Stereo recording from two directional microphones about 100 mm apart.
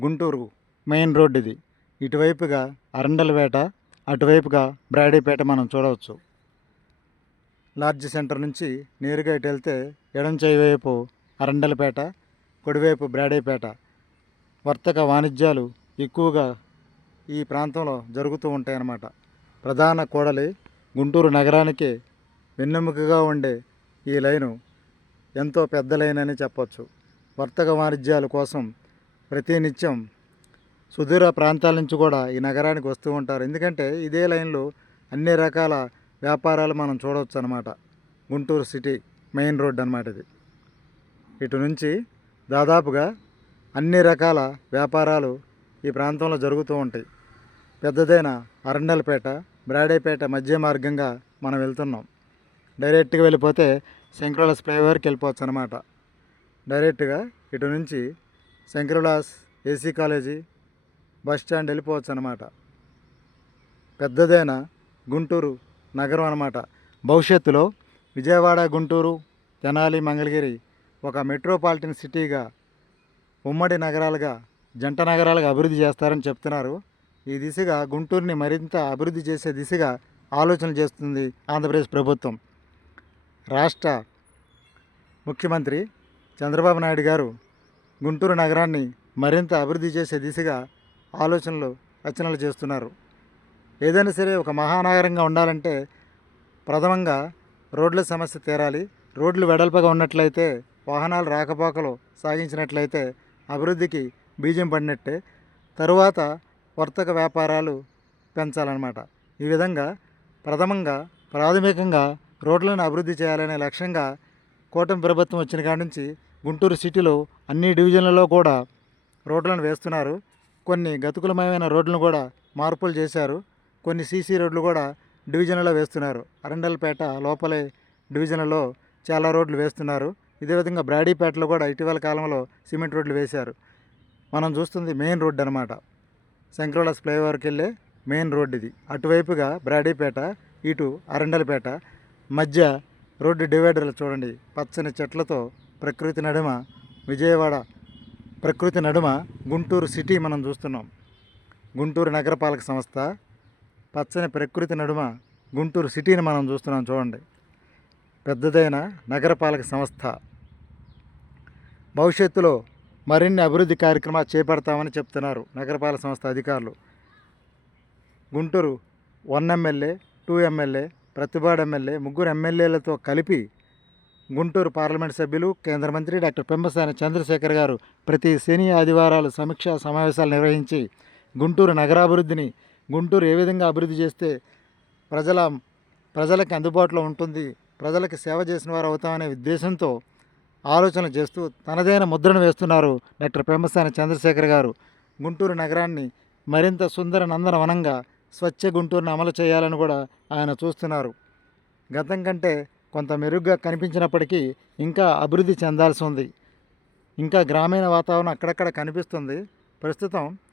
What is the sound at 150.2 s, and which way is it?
Speech, 20° left (ahead or behind).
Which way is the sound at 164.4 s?
25° left (ahead or behind).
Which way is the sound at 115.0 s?
60° left (ahead or behind).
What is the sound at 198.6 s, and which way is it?
Speech, 55° left (ahead or behind).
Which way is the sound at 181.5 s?
75° left (ahead or behind).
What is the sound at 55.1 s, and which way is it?
A man's voice, 35° left (ahead or behind).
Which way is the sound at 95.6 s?
30° left (ahead or behind).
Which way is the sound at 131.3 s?
30° left (ahead or behind).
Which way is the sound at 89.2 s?
60° left (ahead or behind).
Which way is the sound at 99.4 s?
80° left.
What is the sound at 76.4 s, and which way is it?
A man's voice, 35° left (ahead or behind).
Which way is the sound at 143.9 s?
20° left (ahead or behind).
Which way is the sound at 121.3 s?
70° left (ahead or behind).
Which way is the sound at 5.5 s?
80° left.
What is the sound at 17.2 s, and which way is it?
Speech, 35° left (ahead or behind).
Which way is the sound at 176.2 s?
65° left (ahead or behind).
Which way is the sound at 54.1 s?
90° left.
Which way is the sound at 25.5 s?
30° left (ahead or behind).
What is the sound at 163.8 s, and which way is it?
A man's voice, 50° left (ahead or behind).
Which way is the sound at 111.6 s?
75° left (ahead or behind).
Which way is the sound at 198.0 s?
40° left (ahead or behind).